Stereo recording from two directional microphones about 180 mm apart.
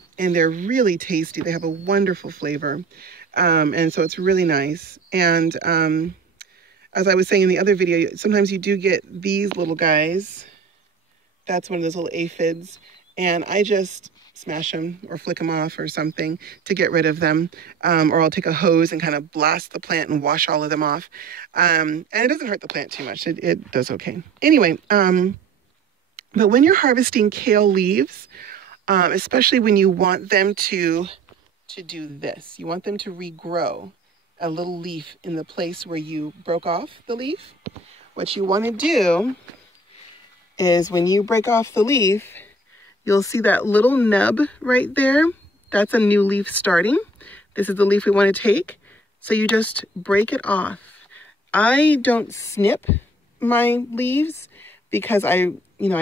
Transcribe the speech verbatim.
and they're really tasty. They have a wonderful flavor. Um, and so it's really nice. And um, as I was saying in the other video, sometimes you do get these little guys. That's one of those little aphids. And I just smash them or flick them off or something to get rid of them. Um, or I'll take a hose and kind of blast the plant and wash all of them off. Um, and it doesn't hurt the plant too much. It, it does okay. Anyway, um, but when you're harvesting kale leaves, um, especially when you want them to, to do this, you want them to regrow a little leaf in the place where you broke off the leaf. What you want to do is when you break off the leaf, you'll see that little nub right there. That's a new leaf starting. This is the leaf we want to take. So you just break it off. I don't snip my leaves because I, you know,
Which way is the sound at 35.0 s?
30° right (ahead or behind).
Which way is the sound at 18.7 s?
55° right (ahead or behind).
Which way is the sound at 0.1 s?
50° right (ahead or behind).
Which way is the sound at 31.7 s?
5° left (ahead or behind).